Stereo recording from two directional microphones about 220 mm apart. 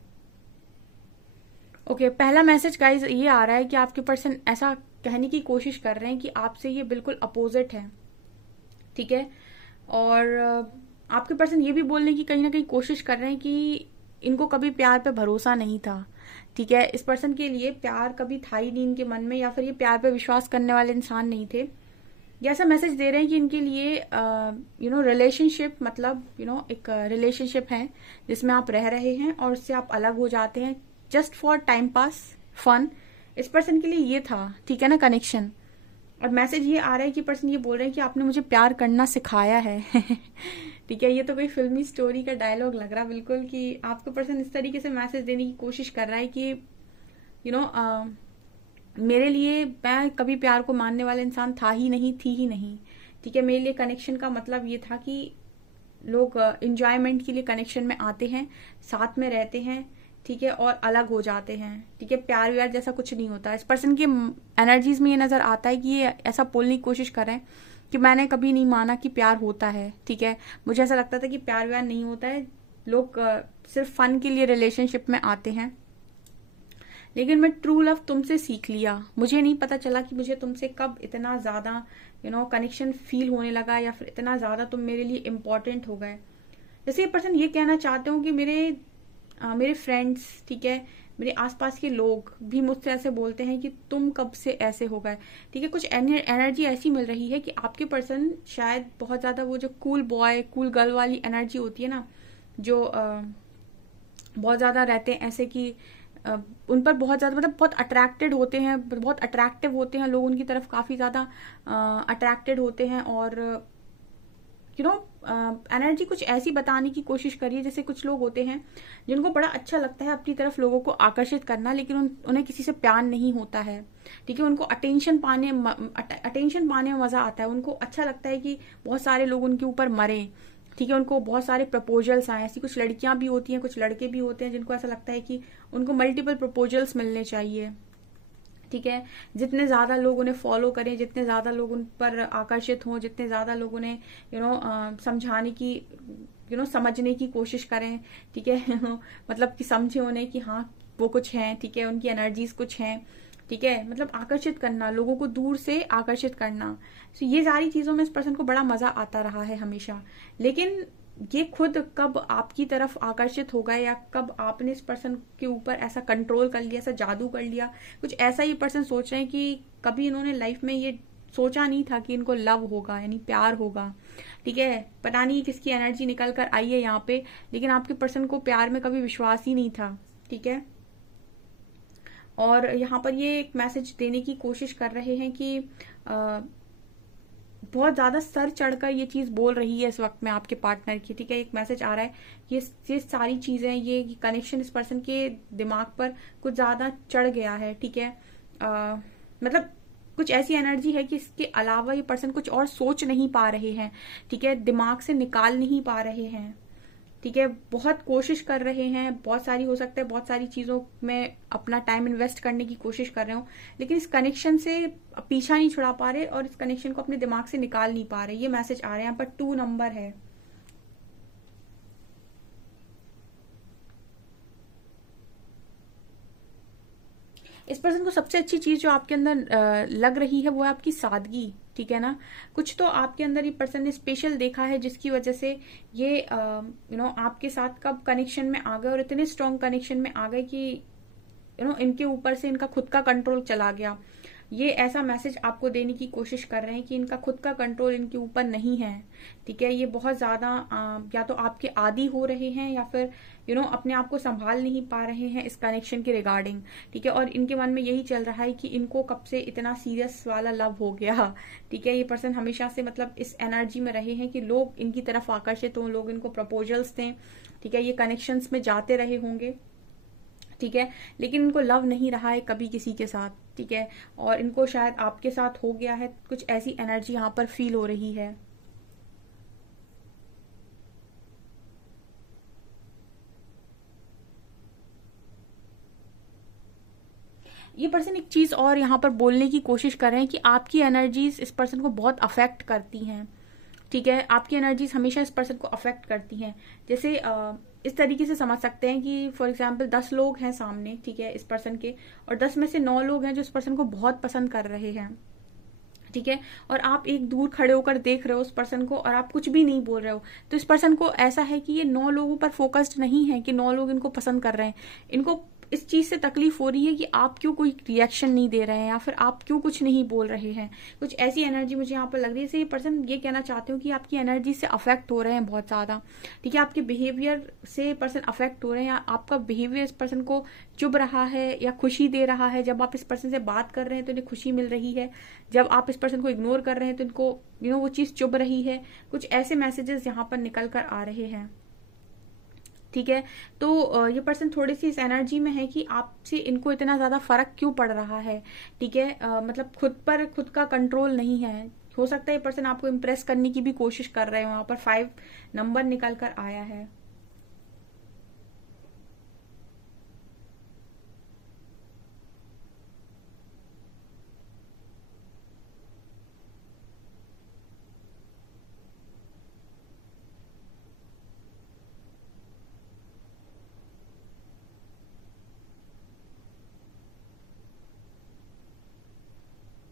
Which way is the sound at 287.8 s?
45° right (ahead or behind).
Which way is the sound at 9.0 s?
45° right (ahead or behind).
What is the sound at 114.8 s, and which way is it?
Speech, 50° right (ahead or behind).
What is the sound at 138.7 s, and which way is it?
A woman's voice, 45° right (ahead or behind).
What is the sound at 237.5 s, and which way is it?
Speech, 45° right (ahead or behind).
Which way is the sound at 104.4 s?
45° right (ahead or behind).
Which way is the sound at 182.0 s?
45° right (ahead or behind).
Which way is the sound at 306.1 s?
45° right (ahead or behind).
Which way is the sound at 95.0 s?
45° right (ahead or behind).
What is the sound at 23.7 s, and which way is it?
A woman's voice, 50° right (ahead or behind).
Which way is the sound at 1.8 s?
50° right (ahead or behind).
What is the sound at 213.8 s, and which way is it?
Speech, 45° right (ahead or behind).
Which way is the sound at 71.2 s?
45° right (ahead or behind).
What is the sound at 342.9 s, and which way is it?
A woman's voice, 45° right (ahead or behind).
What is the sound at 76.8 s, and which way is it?
A woman's voice, 45° right (ahead or behind).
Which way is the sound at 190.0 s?
50° right (ahead or behind).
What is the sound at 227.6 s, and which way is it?
Speech, 45° right (ahead or behind).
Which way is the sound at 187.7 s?
45° right (ahead or behind).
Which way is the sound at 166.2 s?
50° right (ahead or behind).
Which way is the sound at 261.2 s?
45° right (ahead or behind).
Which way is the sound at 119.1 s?
45° right (ahead or behind).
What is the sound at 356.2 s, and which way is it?
Speech, 45° right (ahead or behind).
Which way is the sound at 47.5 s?
45° right (ahead or behind).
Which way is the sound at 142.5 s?
50° right (ahead or behind).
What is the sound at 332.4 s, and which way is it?
A woman's voice, 50° right (ahead or behind).